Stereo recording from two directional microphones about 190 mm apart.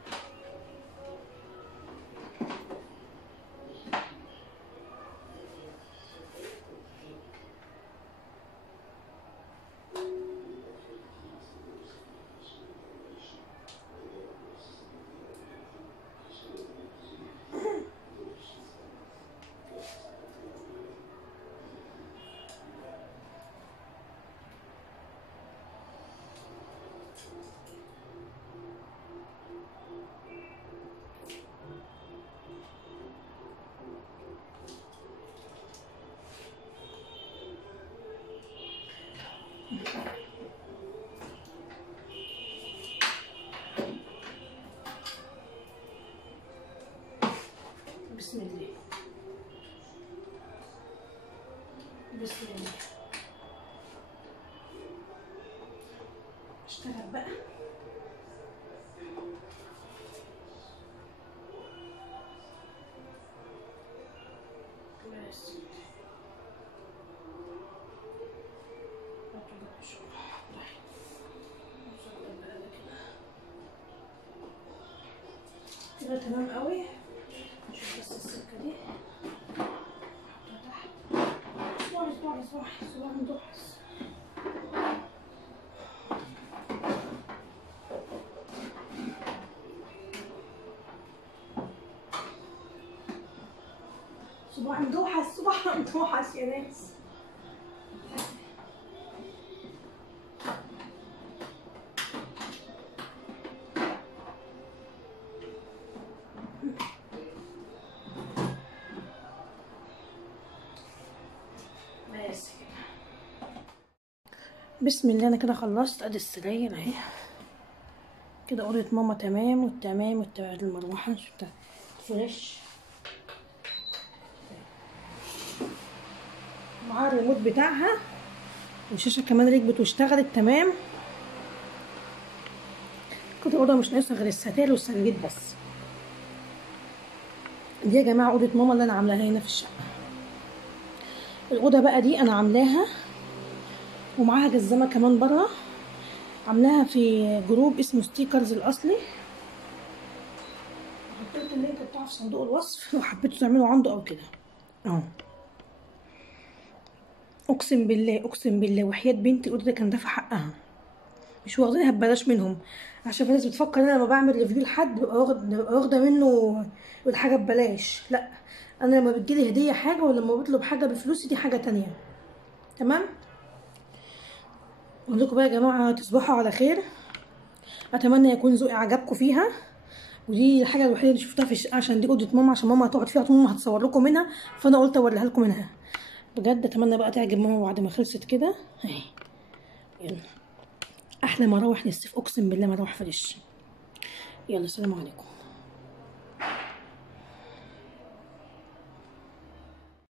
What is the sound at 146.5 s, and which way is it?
A woman's voice, 30° right (ahead or behind).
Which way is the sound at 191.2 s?
35° right (ahead or behind).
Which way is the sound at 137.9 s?
15° right (ahead or behind).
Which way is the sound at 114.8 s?
20° right (ahead or behind).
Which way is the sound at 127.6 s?
50° right (ahead or behind).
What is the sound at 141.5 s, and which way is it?
A woman's voice, 25° right (ahead or behind).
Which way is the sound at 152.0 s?
55° right (ahead or behind).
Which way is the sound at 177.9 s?
25° right (ahead or behind).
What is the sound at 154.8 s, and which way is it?
Speech, 15° right (ahead or behind).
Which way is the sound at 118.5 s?
15° right (ahead or behind).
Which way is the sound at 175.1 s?
20° right (ahead or behind).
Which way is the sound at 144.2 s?
40° right (ahead or behind).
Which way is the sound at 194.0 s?
35° right (ahead or behind).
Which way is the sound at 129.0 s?
40° right (ahead or behind).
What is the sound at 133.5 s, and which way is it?
Speech, 10° right (ahead or behind).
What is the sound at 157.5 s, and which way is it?
A woman's voice, centre (ahead or behind).